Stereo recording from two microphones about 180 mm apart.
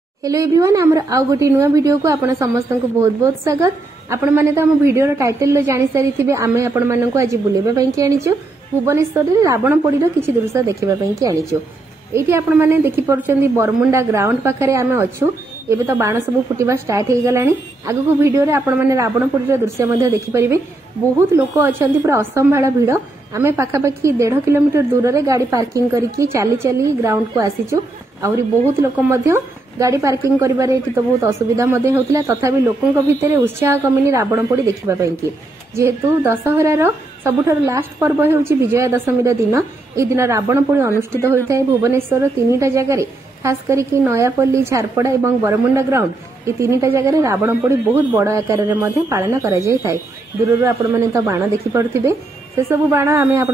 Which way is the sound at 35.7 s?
15° right (ahead or behind).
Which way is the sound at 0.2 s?
15° right (ahead or behind).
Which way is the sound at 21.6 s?
10° right (ahead or behind).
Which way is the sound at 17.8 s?
15° right (ahead or behind).